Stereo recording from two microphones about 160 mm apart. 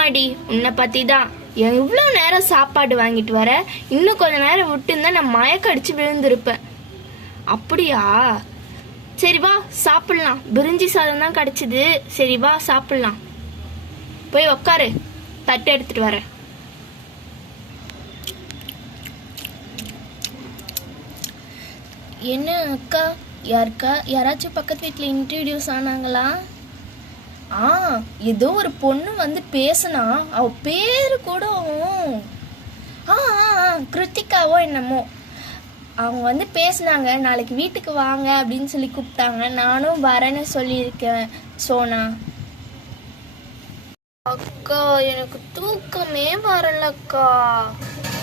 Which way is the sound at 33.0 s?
35° right (ahead or behind).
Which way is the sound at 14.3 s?
45° right (ahead or behind).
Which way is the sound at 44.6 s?
25° right (ahead or behind).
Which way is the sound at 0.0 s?
45° right (ahead or behind).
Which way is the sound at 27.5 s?
35° right (ahead or behind).